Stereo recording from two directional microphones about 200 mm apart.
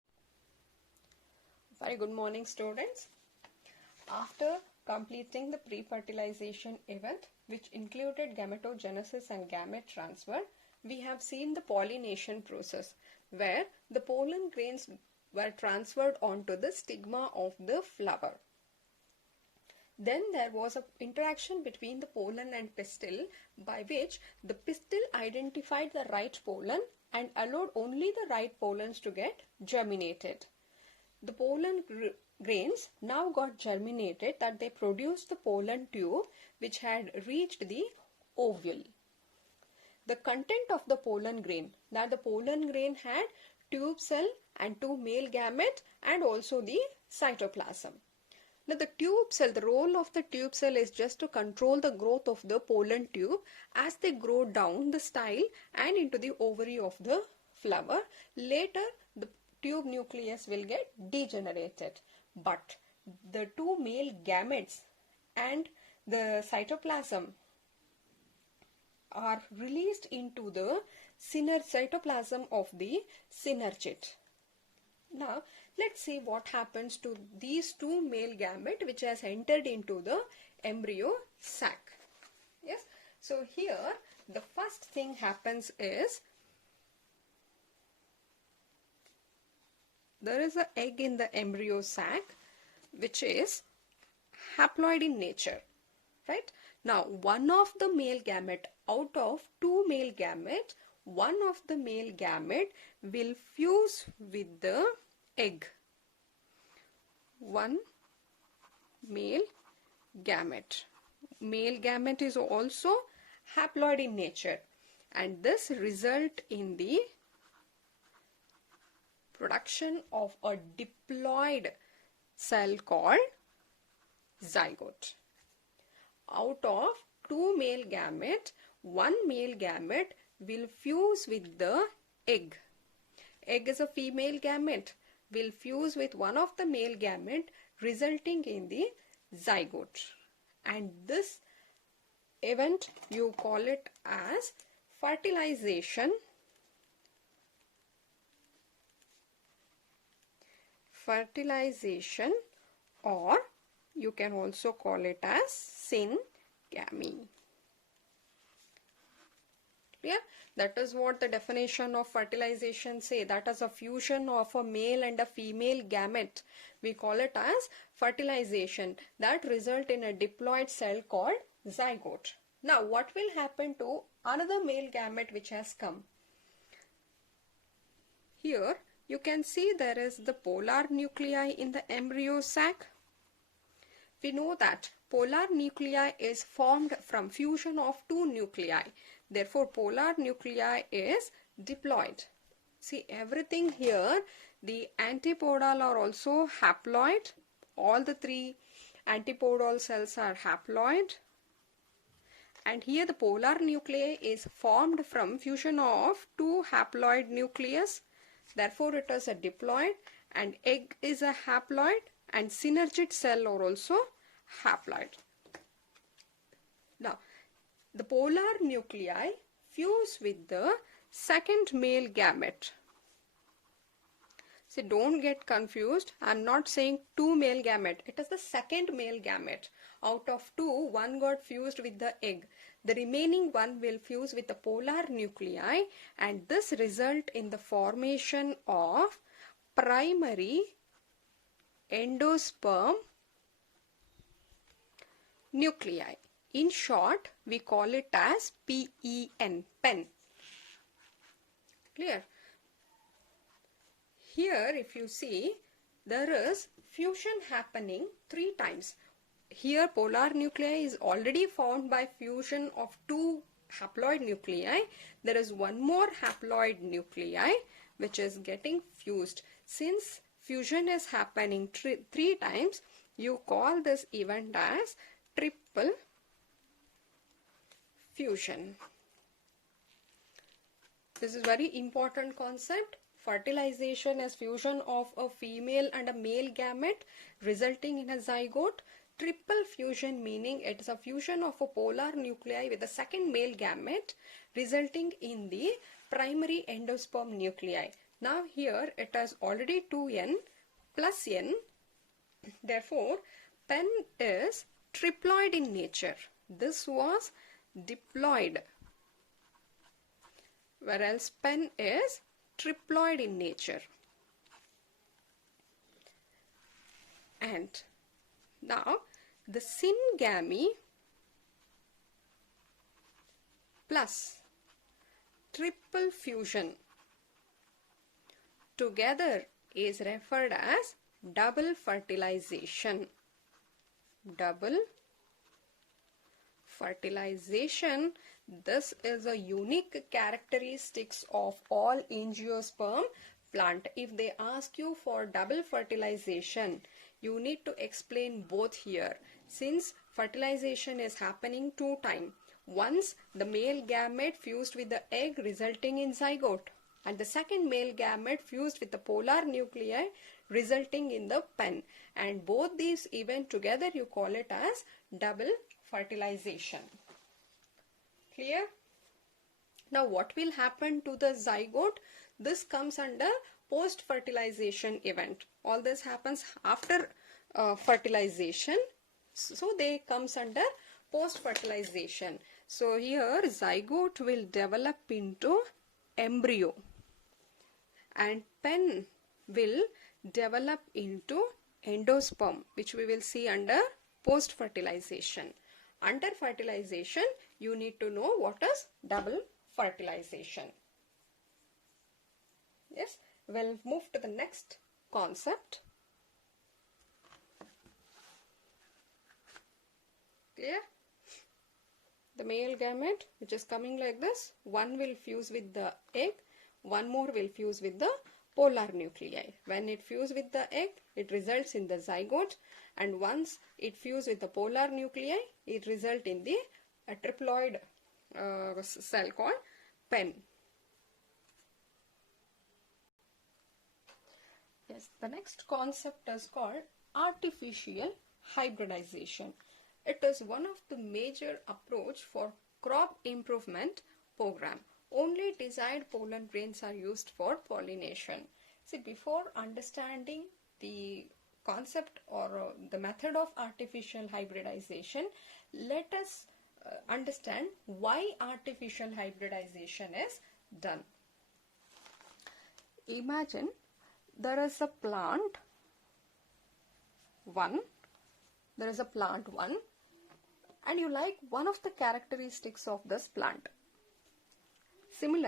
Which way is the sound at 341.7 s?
15° left (ahead or behind).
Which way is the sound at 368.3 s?
40° left (ahead or behind).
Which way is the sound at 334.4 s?
50° left (ahead or behind).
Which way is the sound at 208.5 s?
45° left (ahead or behind).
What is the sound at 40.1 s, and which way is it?
Speech, 30° left (ahead or behind).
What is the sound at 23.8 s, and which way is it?
Speech, 40° left (ahead or behind).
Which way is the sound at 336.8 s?
50° left (ahead or behind).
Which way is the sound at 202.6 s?
55° left (ahead or behind).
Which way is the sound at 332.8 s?
45° left (ahead or behind).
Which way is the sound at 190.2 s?
55° left (ahead or behind).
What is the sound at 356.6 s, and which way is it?
Speech, 40° left (ahead or behind).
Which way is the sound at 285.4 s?
40° left (ahead or behind).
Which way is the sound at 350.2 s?
45° left (ahead or behind).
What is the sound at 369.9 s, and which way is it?
A woman's voice, 45° left (ahead or behind).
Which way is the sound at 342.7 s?
35° left (ahead or behind).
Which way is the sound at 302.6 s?
45° left (ahead or behind).